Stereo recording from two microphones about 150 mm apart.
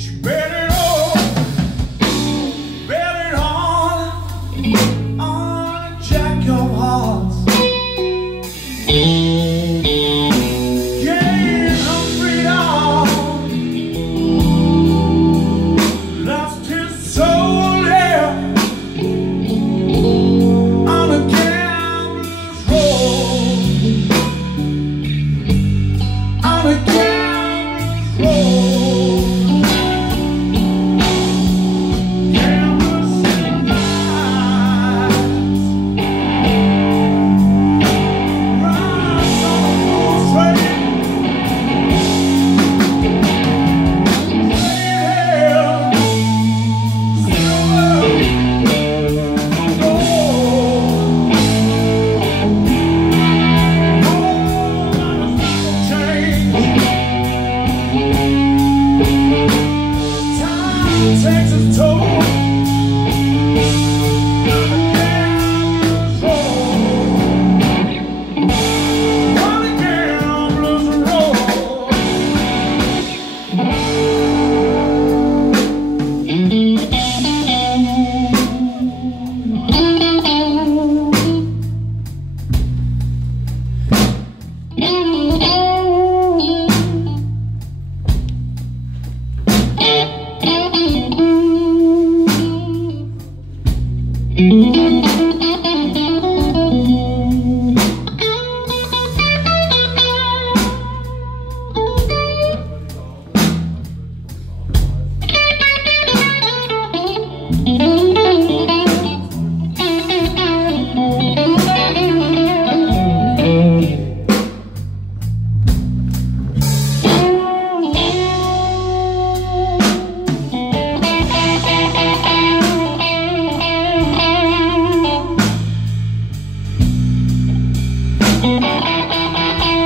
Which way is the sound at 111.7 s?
45° left (ahead or behind).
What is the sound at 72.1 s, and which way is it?
Music, 50° left (ahead or behind).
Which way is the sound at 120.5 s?
55° left (ahead or behind).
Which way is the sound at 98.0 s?
50° left (ahead or behind).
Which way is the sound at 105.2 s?
55° left (ahead or behind).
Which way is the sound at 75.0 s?
25° left (ahead or behind).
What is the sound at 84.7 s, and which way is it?
Music, 50° left (ahead or behind).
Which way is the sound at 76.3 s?
45° left (ahead or behind).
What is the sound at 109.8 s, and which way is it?
Music, 50° left (ahead or behind).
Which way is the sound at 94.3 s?
50° left (ahead or behind).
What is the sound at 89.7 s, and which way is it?
Music, 55° left (ahead or behind).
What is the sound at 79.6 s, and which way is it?
Music, 45° left (ahead or behind).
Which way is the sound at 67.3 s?
50° left (ahead or behind).